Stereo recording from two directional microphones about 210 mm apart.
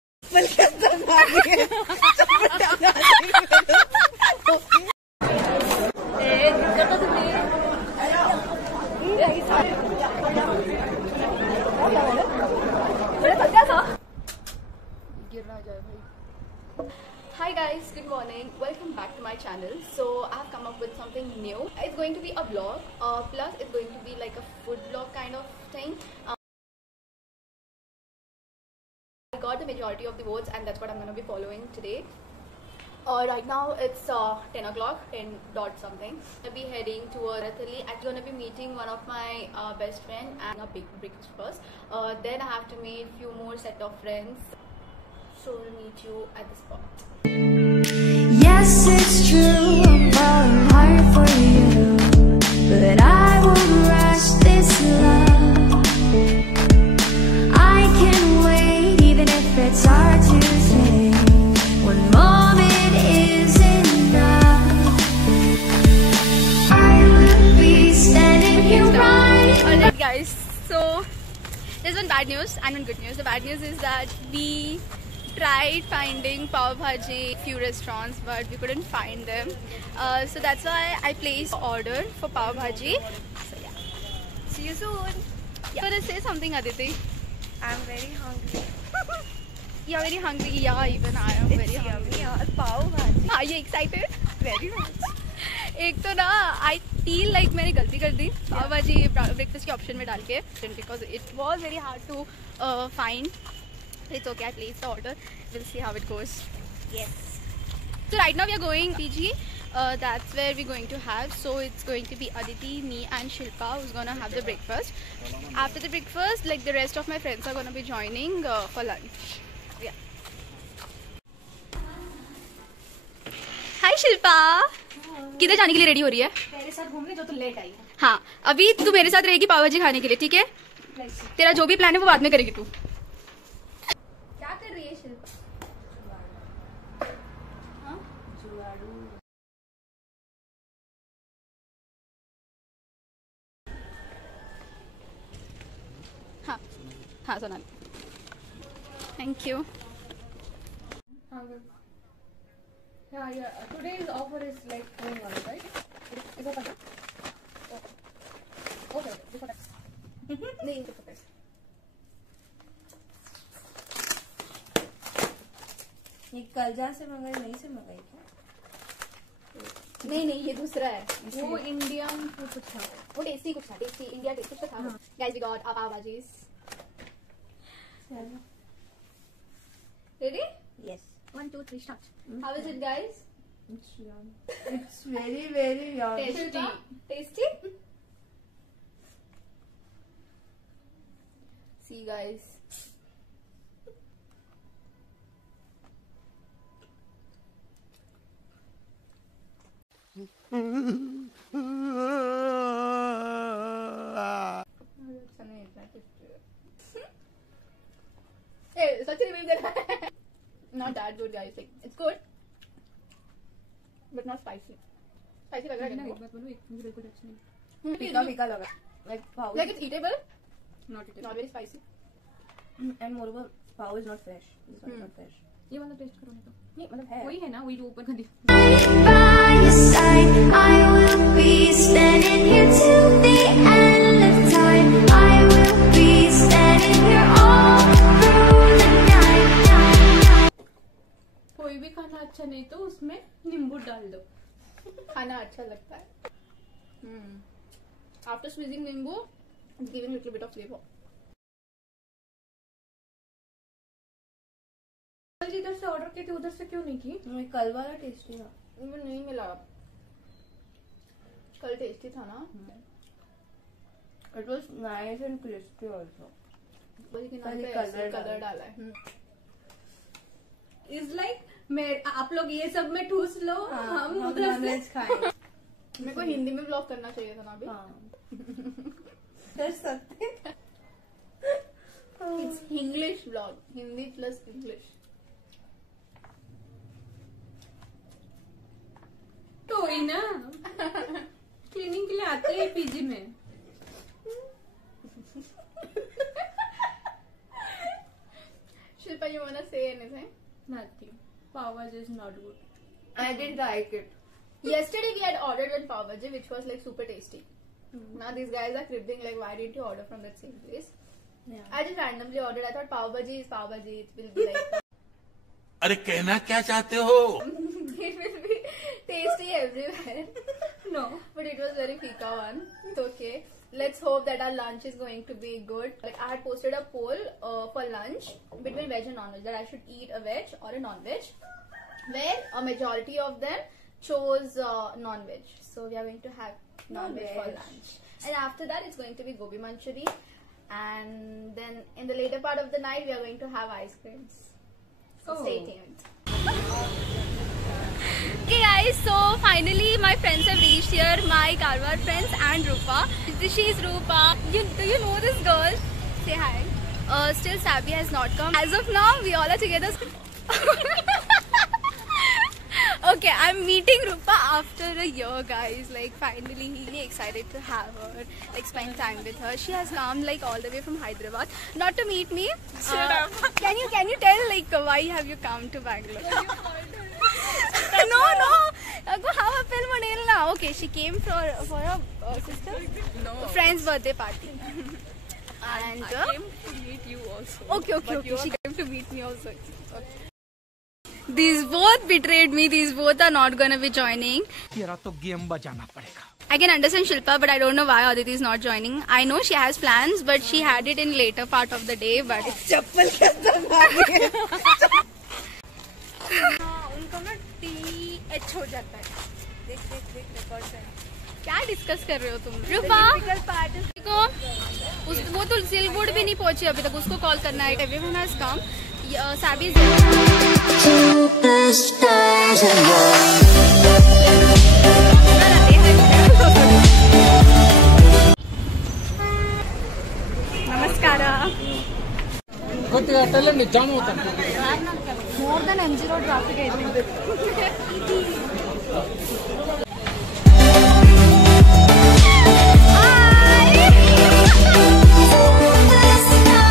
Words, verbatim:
Hi guys, good morning. Welcome back to my channel. So I have come up with something new. It's going to be a vlog, uh, plus it's going to be like a food vlog kind of thing. Um, I got the majority of the votes and that's what I'm going to be following today. Uh, right now it's uh, ten o'clock, ten dot something. I'll be heading towards Italy. I'm going to be meeting one of my uh, best friends and a big breakfast first. Uh, then I have to meet few more set of friends. So we'll meet you at the spot. Yes, it's true, I'm falling hard for you, but I won't rush this love. I can wait, even if it's hard to say. One moment is enough. I will be standing here right. Alright guys, so there's one bad news and one good news. The bad news is that we tried finding pav bhaji few restaurants but we couldn't find them, uh, so that's why I placed order for pav bhaji. So yeah, see you soon. Yeah. So let's say something, Aditi. I'm very hungry. You're very hungry. Yeah, even I am very it's hungry. Yummy, pav bhaji. Are you excited? Very much. एक तो ना I feel like मैंने गलती कर दी पाव भाजी breakfast के option में डाल के, because it was very hard to uh, find. It's okay, I placed the order. We'll see how it goes. Yes. So right now we are going P G. Uh, that's where we're going to have. So it's going to be Aditi, me and Shilpa who's gonna have the breakfast. After the breakfast, like the rest of my friends are gonna be joining uh, for lunch. Yeah. Hi Shilpa. किधर जाने के लिए ready हो रही है? तेरे साथ घूमने जो तू लेट आई है. हाँ, अभी तू मेरे साथ रहेगी पाव भाजी खाने के लिए, ठीक है? तेरा जो भी प्लान है वो बाद में करेगी तू. हाँ हाँ Sonali, thank you. Yeah, yeah. Today's offer is like going on, right? Is it okay? Oh. Okay, before that. नहीं, before that. ये कलजा से मंगाई, नहीं से मंगाई क्या? नहीं नहीं, ये दूसरा है. वो इंडियन कुछ था. वो टेस्टी कुछ था, टेस्टी इंडिया टेस्टी कुछ था. Guys, we got our pav bhajis. Ready? Yes. One, two, three, start. Mm-hmm. How is it, guys? It's yum. It's very, very yum. Tasty. Tasty? See, guys. Hey, such a review that not that good, guys. Like, it's good, but not spicy. Spicy लग रहा है क्या? एक बात बोलूँ, एक मुझे बिल्कुल अच्छा नहीं. फीका फीका लगा. Like pav. Like it's eatable, not eatable. Not very spicy. And moreover, pav is not fresh. It's not, hmm. not fresh. ये वाला टेस्ट करो नहीं तो. नहीं मतलब है. वही है ना, वही जो ऊपर का दिया. By your side, I will be standing here till the end of time. I will be standing here all through the night. कोई भी खाना अच्छा नहीं तो उसमें नींबू डाल दो, खाना अच्छा लगता है। आफ्टर स्क्वीजिंग नींबू, giving little bit of flavour. इधर से ऑर्डर की थी, उधर से क्यों नहीं की? कल वाला टेस्टी था, मुझे नहीं मिला। कल टेस्टी था ना। It was nice and crispy also. Colour डाला है। इज लाइक मैं आप लोग ये सब में ठूस लो, हाँ, हम उधर से खाएं। मेरे को हिंदी में व्लॉग करना चाहिए था ना अभी। हाँ। कर सकते। It's English vlog, Hindi plus English. तो ही ना क्लीनिंग के लिए आते हैं पीजी में। Shilpa, you wanna say anything? Nothing. Pav Bhaji is not good. I didn't like it. Yesterday we had ordered one Pav Bhaji which was like super tasty. Mm-hmm. Now these guys are cribbing like, why didn't you order from that same place? Yeah. I just randomly ordered. I thought Pav Bhaji is Pav Bhaji. It will be like. अरे कहना क्या चाहते हो? It will be tasty everywhere. No, but it was very fika one. It's okay. Let's hope that our lunch is going to be good. Like I had posted a poll uh, for lunch between veg and non-veg, that I should eat a veg or a non-veg, where a majority of them chose uh, non-veg. So we are going to have non-veg for lunch. And after that it's going to be gobi manchuri. And then in the later part of the night we are going to have ice creams. So oh. Stay tuned. Okay guys, so finally my friends have reached here, my Karwar friends and Rupa. She is Rupa. You, do you know this girl? Say hi. Uh, still Sabby has not come. As of now, we all are together. Okay, I'm meeting Rupa after a year guys. Like finally, really excited to have her, like spend time with her. She has come like all the way from Hyderabad, not to meet me. Shut uh, up. Can you, can you tell like why have you come to Bangalore? No, no. Okay, she came for for a uh, sister, no, friend's birthday party. And I, I came to meet you also. Okay, okay, okay. She came to meet me also. Okay. These both betrayed me. These both are not gonna be joining. तेरा तो game बजाना पड़ेगा. I can understand Shilpa, but I don't know why Aditi is not joining. I know she has plans, but she had it in later part of the day. But चप्पल के अंदर उनका ना T H हो जाता है. देख देख देख रिकॉर्ड कर. क्या डिस्कस कर रहे हो तुम? रूपा को उस वो तो सिलगुड़ भी नहीं पहुंची अभी तक. उसको कॉल करना है. Everyone has come. Sabby नमस्कार. More than M G Road traffic I think.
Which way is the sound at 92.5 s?
Centre (ahead or behind).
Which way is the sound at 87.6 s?
5° left (ahead or behind).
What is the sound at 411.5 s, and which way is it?
Speech, 5° right (ahead or behind).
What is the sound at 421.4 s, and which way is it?
Speech, centre (ahead or behind).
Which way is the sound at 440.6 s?
Centre (ahead or behind).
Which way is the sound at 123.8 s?
Centre (ahead or behind).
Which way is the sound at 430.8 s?
10° left (ahead or behind).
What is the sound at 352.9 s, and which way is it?
Speech, 5° right (ahead or behind).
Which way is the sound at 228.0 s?
Centre (ahead or behind).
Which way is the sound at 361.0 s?
Centre (ahead or behind).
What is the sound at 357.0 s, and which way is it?
Speech, centre (ahead or behind).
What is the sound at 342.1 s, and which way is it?
A woman's voice, 10° right (ahead or behind).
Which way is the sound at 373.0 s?
10° left (ahead or behind).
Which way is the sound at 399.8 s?
5° right (ahead or behind).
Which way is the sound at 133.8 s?
5° right (ahead or behind).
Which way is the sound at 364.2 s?
10° right (ahead or behind).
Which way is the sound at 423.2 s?
Centre (ahead or behind).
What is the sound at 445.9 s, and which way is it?
Music, centre (ahead or behind).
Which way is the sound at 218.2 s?
10° left (ahead or behind).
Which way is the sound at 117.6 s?
5° right (ahead or behind).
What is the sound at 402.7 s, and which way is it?
Speech, 45° left (ahead or behind).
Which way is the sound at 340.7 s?
10° right (ahead or behind).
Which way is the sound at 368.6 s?
10° right (ahead or behind).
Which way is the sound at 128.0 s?
5° right (ahead or behind).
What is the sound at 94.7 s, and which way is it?
A woman's voice, 10° right (ahead or behind).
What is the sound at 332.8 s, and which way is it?
A woman's voice, 10° right (ahead or behind).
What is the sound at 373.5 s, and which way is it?
Speech, 5° right (ahead or behind).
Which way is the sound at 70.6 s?
Centre (ahead or behind).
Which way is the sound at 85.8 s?
5° right (ahead or behind).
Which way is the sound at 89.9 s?
5° right (ahead or behind).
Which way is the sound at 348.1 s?
5° right (ahead or behind).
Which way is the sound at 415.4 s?
10° right (ahead or behind).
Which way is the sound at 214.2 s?
10° right (ahead or behind).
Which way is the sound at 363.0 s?
10° left (ahead or behind).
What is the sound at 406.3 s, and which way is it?
Speech, 5° right (ahead or behind).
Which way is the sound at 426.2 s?
Centre (ahead or behind).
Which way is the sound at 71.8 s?
Centre (ahead or behind).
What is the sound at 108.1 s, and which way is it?
A woman's voice, 5° right (ahead or behind).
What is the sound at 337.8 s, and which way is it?
A woman's voice, 10° right (ahead or behind).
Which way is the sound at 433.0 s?
25° left (ahead or behind).